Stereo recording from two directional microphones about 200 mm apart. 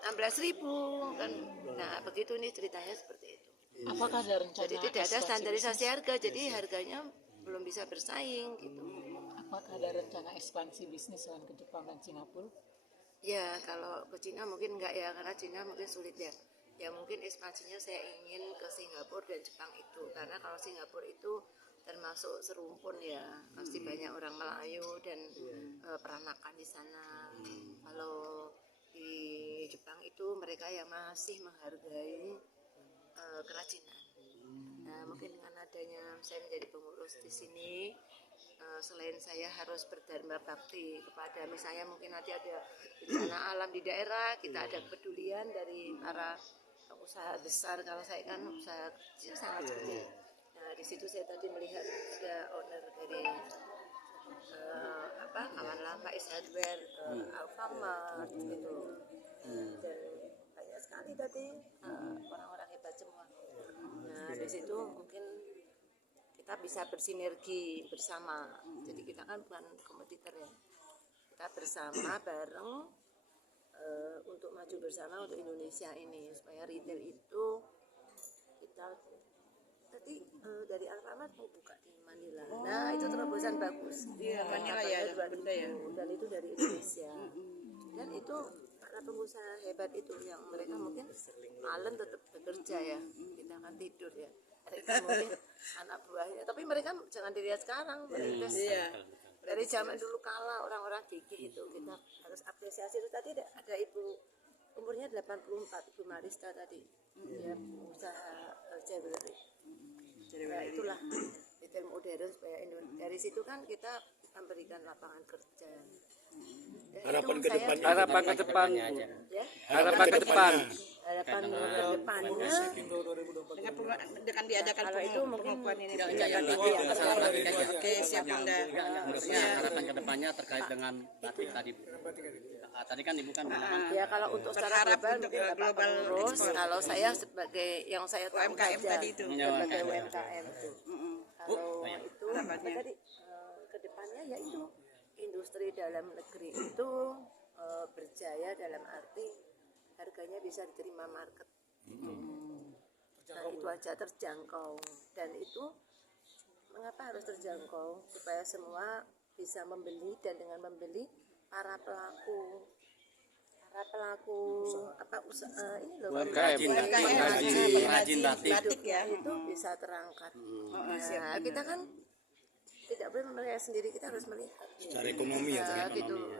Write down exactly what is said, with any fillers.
enam belas ribu kan. Nah, begitu nih ceritanya seperti itu. Apakah ada rencana? Jadi tidak ada standarisasi harga, jadi harganya belum bisa bersaing gitu. Apakah ada rencana ekspansi bisnis selain ke Jepang dan Singapura? Ya, kalau ke Cina mungkin enggak ya, karena Cina mungkin sulit ya. Ya mungkin ekspansinya saya ingin ke Singapura dan Jepang itu, karena kalau Singapura itu termasuk serumpun ya, pasti hmm. banyak orang Melayu dan yeah. uh, peranakan di sana. Hmm. Kalau di Jepang itu mereka yang masih menghargai uh, kerajinan. Hmm. Nah mungkin dengan adanya saya menjadi pengurus di sini, uh, selain saya harus berdharma bakti kepada misalnya mungkin nanti ada bencana alam di daerah, kita ada kepedulian dari para usaha besar. Kalau saya kan usaha kecil sangat kecil. Nah di situ saya tadi melihat ada owner dari uh, apa kawan lama is hardware, uh, Alfamart gitu, uh, dan banyak sekali tadi uh, orang-orang hebat semua. Nah di situ mungkin kita bisa bersinergi bersama. Jadi kita kan bukan kompetitor ya, kita bersama bareng. Uh, untuk maju bersama untuk Indonesia ini supaya retail itu kita tadi uh, dari Alfamart mau buka di Manila. Oh. Nah itu terobosan bagus. Iya Manila ya, benda ya. Dan itu dari Indonesia. Dan itu para pengusaha hebat itu yang mereka mungkin malam tetap bekerja ya, kita akan tidur ya. Mereka mungkin anak buahnya, tapi mereka jangan dilihat sekarang, merintis. Iya. Dari zaman dulu kala orang-orang gigih itu kita harus apresiasi. Itu tadi ada ibu umurnya delapan puluh empat, Ibu Marista tadi, dia usaha jewelry. Nah, itulah retail modern supaya Indonesia. Dari situ kan kita memberikan lapangan kerja. Harapan ke depan, harapan ke depan, ya? Harapan ke depan, harapan ke depannya. Dengan diadakan pengukuhan ini, oke siap Anda. Harapan ke depannya terkait dengan batik tadi, Bu. Tadi kan Ibu kan bilang. Ya kalau untuk secara global, global terus. Kalau saya sebagai yang saya tahu U M K M tadi itu, sebagai U M K M itu. Kalau itu apa tadi ke depannya ya itu. Industri dalam negeri itu e, berjaya dalam arti harganya bisa diterima market, hmm. nah itu aja terjangkau, dan itu mengapa harus terjangkau supaya semua bisa membeli, dan dengan membeli para pelaku para pelaku apa usaha ini loh pengrajin batik ya itu bisa terangkat. Hmm. Nah kita kan tidak boleh melihat sendiri, kita harus melihat secara ekonomi ya, gitu.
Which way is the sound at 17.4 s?
10° right (ahead or behind).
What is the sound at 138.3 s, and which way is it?
A man's voice, 55° left (ahead or behind).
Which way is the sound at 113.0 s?
10° right (ahead or behind).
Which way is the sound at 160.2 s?
10° right (ahead or behind).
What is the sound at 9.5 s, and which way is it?
A woman's voice, 30° left (ahead or behind).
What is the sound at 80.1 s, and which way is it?
A woman's voice, 15° right (ahead or behind).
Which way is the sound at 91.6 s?
10° right (ahead or behind).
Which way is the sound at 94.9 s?
45° left (ahead or behind).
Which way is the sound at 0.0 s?
5° right (ahead or behind).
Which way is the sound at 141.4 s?
65° right (ahead or behind).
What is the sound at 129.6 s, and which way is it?
A man's voice, 65° right (ahead or behind).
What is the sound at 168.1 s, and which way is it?
Speech, 75° right (ahead or behind).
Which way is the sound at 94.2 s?
5° right (ahead or behind).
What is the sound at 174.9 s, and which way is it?
Speech, 55° right (ahead or behind).